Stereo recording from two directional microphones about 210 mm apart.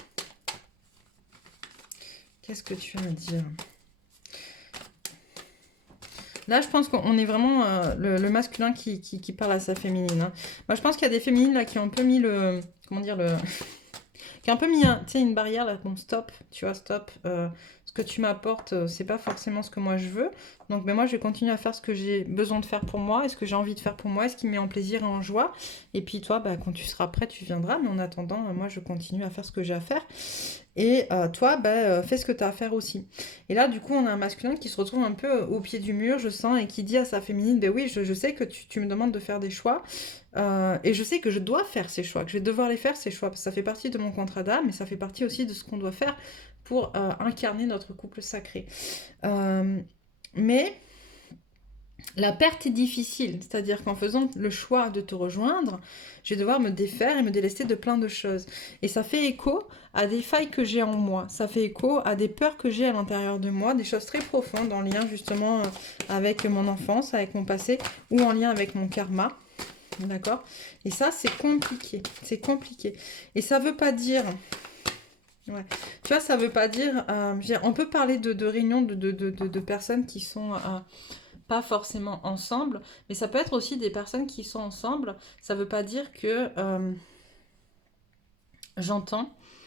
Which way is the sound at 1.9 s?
40° left (ahead or behind).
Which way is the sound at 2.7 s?
45° left (ahead or behind).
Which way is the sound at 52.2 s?
40° left (ahead or behind).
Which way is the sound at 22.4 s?
35° left (ahead or behind).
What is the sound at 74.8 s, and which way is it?
Shuffling cards, 25° left (ahead or behind).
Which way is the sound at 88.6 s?
20° left (ahead or behind).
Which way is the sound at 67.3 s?
40° left (ahead or behind).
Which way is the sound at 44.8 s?
40° left (ahead or behind).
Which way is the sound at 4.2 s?
45° left (ahead or behind).